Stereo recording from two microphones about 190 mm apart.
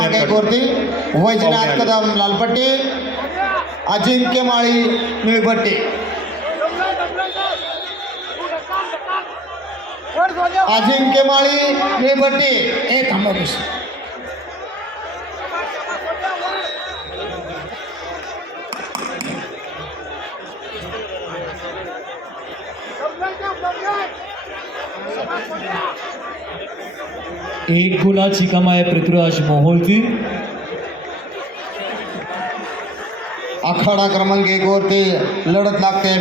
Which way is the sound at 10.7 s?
25° right (ahead or behind).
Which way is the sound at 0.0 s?
20° right (ahead or behind).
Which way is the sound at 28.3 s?
25° right (ahead or behind).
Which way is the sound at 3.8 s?
20° right (ahead or behind).